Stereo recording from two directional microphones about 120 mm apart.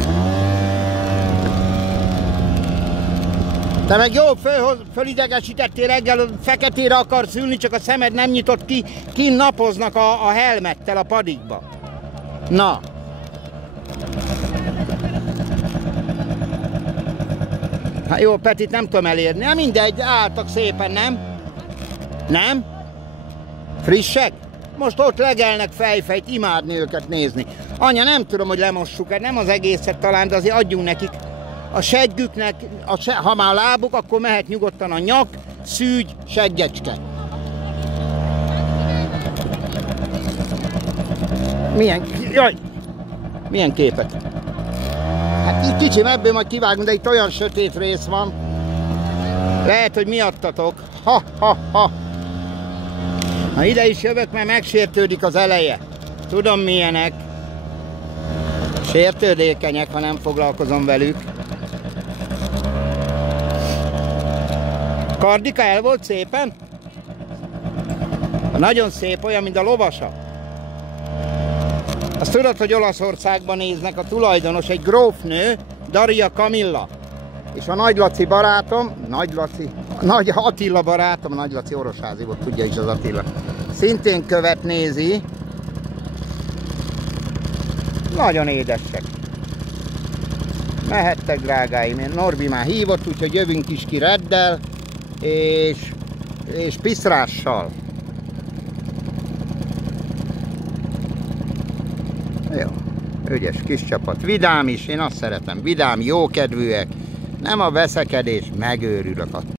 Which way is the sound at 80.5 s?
80° right.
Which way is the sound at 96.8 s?
30° left (ahead or behind).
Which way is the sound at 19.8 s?
50° right (ahead or behind).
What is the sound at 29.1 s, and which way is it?
Speech, 90° right.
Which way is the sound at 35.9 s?
75° right (ahead or behind).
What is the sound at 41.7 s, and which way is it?
Speech, 15° right (ahead or behind).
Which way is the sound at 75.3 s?
90° right.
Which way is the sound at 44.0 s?
50° right (ahead or behind).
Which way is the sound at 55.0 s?
50° right (ahead or behind).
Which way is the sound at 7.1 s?
90° right.